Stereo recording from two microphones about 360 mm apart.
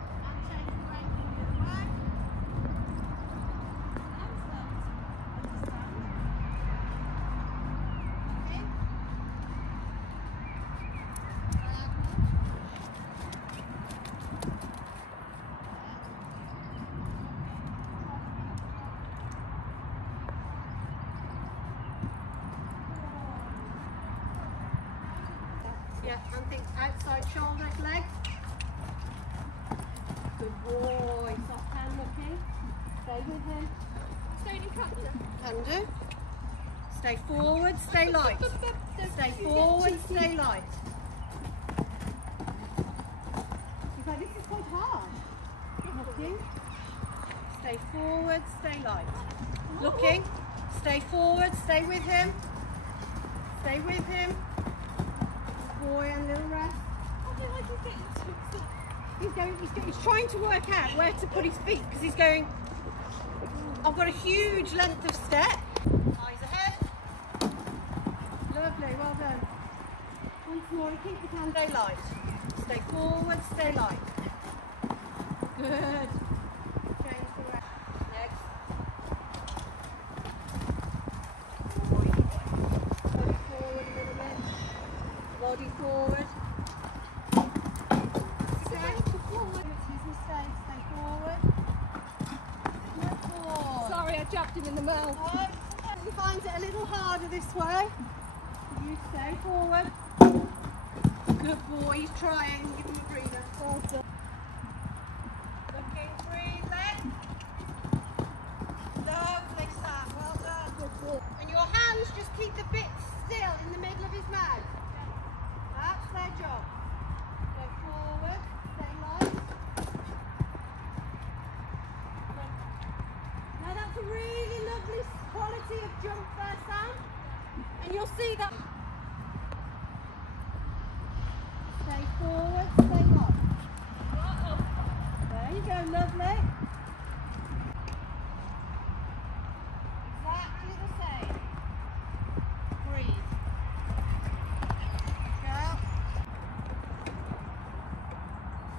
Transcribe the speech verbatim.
Yeah, and think outside shoulder, leg. Good boy. Soft hand looking. Stay with him. Stay in front. Can do. Stay forward, stay light. Stay forward, stay light. In fact, this is quite hard. Looking. Stay forward, stay light. Looking. Stay forward, stay with him. Stay with him. Boy, and little rest. I feel like he's getting too excited. He's going. He's, he's trying to work out where to put his feet because he's going. I've got a huge length of step. Eyes ahead. Lovely. Well done. Once more. Keep the hand stay light. Stay forward. Stay light. Good. Change the way. Next. Body forward. Stay forward. It's his mistake. Stay forward. Good boy. Sorry, I jabbed him in the mouth. Oh, he finds it a little harder this way. You stay forward. Good boy. He's trying. Give him a breather. Awesome. Looking, breathe, leg. Lovely, Sam. Well done. Good boy. And your hands just keep the bits still in the middle of his mouth. That's their job. Go forward, stay light. Now that's a really lovely quality of jump there, Sam. And you'll see that. Stay forward, stay light. There you go, lovely. Exactly the same. Breathe.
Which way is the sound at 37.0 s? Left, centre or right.
Left.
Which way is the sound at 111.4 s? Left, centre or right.
Left.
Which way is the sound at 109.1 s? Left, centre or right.
Centre.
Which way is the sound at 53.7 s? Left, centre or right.
Left.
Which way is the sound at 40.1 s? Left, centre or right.
Left.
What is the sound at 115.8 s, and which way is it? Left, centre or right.
Vehicle, left.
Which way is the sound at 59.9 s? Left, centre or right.
Left.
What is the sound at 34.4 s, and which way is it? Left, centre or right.
Speech, left.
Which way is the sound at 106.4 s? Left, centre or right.
Left.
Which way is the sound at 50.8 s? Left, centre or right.
Left.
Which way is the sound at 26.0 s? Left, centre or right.
Left.